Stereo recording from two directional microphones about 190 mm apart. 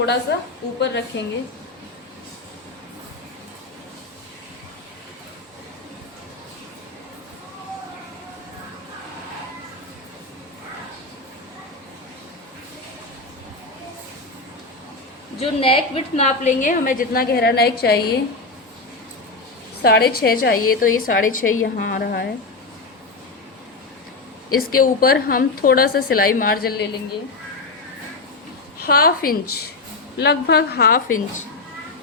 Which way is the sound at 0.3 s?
65° left (ahead or behind).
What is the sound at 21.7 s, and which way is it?
A woman's voice, 50° left (ahead or behind).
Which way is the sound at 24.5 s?
50° left (ahead or behind).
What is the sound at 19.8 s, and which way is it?
A woman's voice, 55° left (ahead or behind).